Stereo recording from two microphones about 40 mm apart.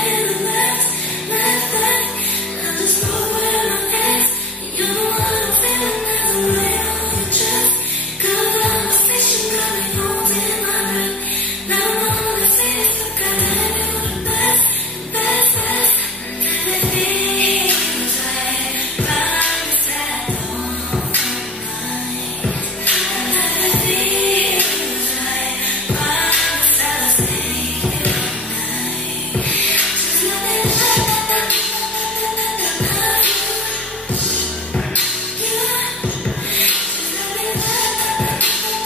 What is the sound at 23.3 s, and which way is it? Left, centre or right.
Music, left.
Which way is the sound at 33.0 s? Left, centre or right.
Left.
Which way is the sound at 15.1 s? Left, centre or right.
Left.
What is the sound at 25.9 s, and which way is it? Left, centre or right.
Music, left.